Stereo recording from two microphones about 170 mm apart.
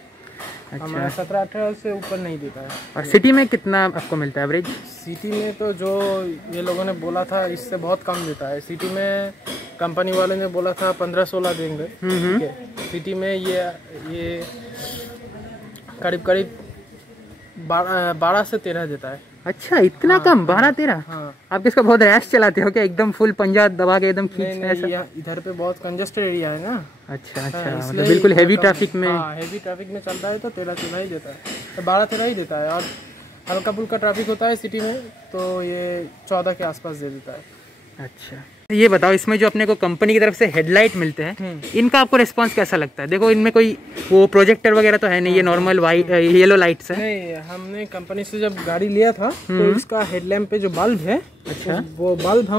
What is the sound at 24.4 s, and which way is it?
Speech, 10° left (ahead or behind).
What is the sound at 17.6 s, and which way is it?
Speech, 15° left (ahead or behind).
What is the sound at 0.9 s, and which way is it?
Speech, 15° left (ahead or behind).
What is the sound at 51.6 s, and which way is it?
Speech, 20° left (ahead or behind).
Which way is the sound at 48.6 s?
15° left (ahead or behind).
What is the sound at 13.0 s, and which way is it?
Speech, 5° left (ahead or behind).